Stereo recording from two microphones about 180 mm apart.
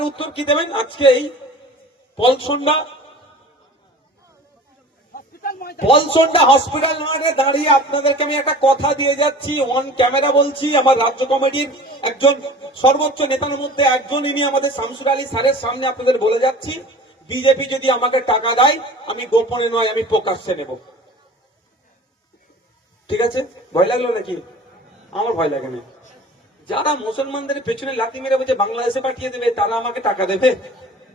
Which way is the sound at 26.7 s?
30° left (ahead or behind).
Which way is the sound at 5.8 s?
30° left (ahead or behind).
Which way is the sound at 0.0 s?
30° left (ahead or behind).